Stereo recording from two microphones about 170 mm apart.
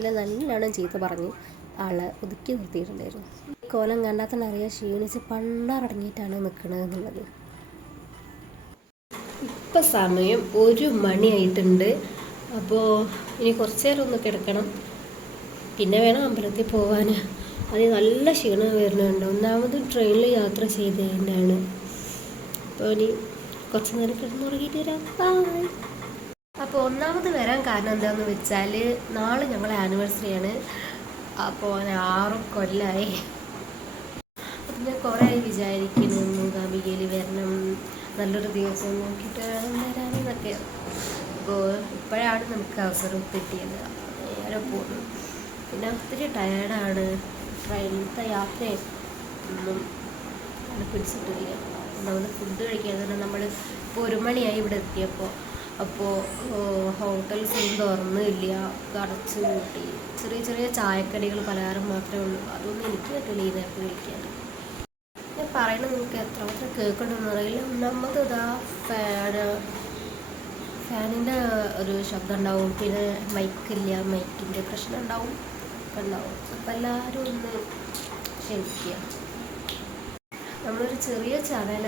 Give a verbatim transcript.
എന്നെ നല്ലോണം ചീത്ത പറഞ്ഞ് ആളെ ഒതുക്കി നിർത്തിയിട്ടുണ്ടായിരുന്നു. കോലം കണ്ടാൽ തന്നെ അറിയാം ക്ഷീണിച്ച് പണ്ടാറടങ്ങിയിട്ടാണ് നിൽക്കുന്നത് എന്നുള്ളത്. ഇപ്പം സമയം ഒരു മണിയായിട്ടുണ്ട്. അപ്പോൾ ഇനി കുറച്ച് നേരം ഒന്ന് കിടക്കണം, പിന്നെ വേണം അമ്പലത്തിൽ പോകാൻ. അത് നല്ല ക്ഷീണം വരുന്നുണ്ട്. ഒന്നാമത് ട്രെയിനിൽ യാത്ര ചെയ്ത് തന്നെയാണ്. അപ്പോൾ ഇനി കുറച്ച് നേരം കിടന്നുറങ്ങിയിട്ട് വരാം. ബൈ. അപ്പോൾ ഒന്നാമത് വരാൻ കാരണം എന്താണെന്ന് വെച്ചാൽ നാളെ ഞങ്ങളെ ആനിവേഴ്സറിയാണ്. അപ്പോൾ ആറ് കൊല്ലമായി. അപ്പം ഞാൻ കുറേ വിചാരിക്കുന്നു മൂകാംബികയിൽ വരണം, നല്ലൊരു ദിവസം നോക്കിയിട്ട് വേണം വരാനെന്നൊക്കെ. അപ്പോൾ ഇപ്പോഴാണ് നമുക്ക് അവസരം കിട്ടിയത്. നേരെ പോകുന്നു. പിന്നെ ഒത്തിരി ടയേർഡാണ്. ട്രെയിനിലത്തെ യാത്രയും ഒന്നും അത് പിടിച്ചിട്ടില്ല. ഒന്നാമത് ഫുഡ് കഴിക്കാതെ നമ്മൾ ഇപ്പോൾ ഒരു മണിയായി ഇവിടെ എത്തിയപ്പോൾ. അപ്പോൾ ഹോട്ടൽസ് ഒന്നും തുറന്നില്ല, അടച്ചു കൂട്ടി. ചെറിയ ചെറിയ ചായക്കടികൾ പലഹാരം മാത്രമേ ഉള്ളൂ. അതൊന്നും എനിക്ക് പറ്റില്ല ഈ നേരത്തെ കഴിക്കാൻ. ഞാൻ പറയുന്നത് നിങ്ങൾക്ക് എത്രമാത്രം കേൾക്കണമെന്ന് അറിയില്ല. ഒന്നാമത് ഇതാ ഫാന് ഫാനിൻ്റെ ഒരു ശബ്ദം ഉണ്ടാവും, പിന്നെ മൈക്കില്ല, മൈക്കിൻ്റെ പ്രശ്നം ഉണ്ടാവും ഒക്കെ ഉണ്ടാവും. അപ്പം എല്ലാവരും ഒന്ന് ക്ഷമിക്കുക. നമ്മളൊരു ചെറിയ ചാനൽ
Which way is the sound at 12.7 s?
40° left (ahead or behind).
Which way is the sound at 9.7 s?
45° left (ahead or behind).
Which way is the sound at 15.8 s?
35° left (ahead or behind).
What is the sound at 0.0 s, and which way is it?
A woman's voice, 25° right (ahead or behind).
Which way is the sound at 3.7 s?
25° right (ahead or behind).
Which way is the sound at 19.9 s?
35° left (ahead or behind).